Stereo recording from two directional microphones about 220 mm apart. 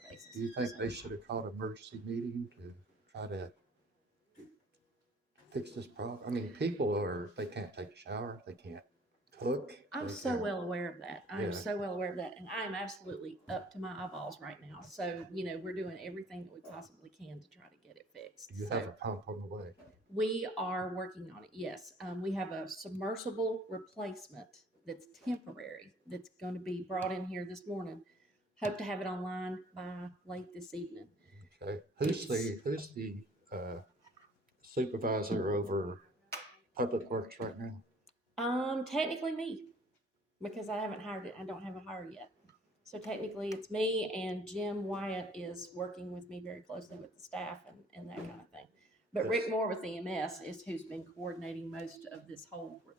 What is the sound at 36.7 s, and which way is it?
Speech, 45° right (ahead or behind).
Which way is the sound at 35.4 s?
40° right (ahead or behind).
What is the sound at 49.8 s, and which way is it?
A woman's voice, 5° left (ahead or behind).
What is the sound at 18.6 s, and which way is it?
Speech, 50° right (ahead or behind).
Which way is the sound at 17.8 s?
Centre (ahead or behind).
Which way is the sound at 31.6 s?
50° right (ahead or behind).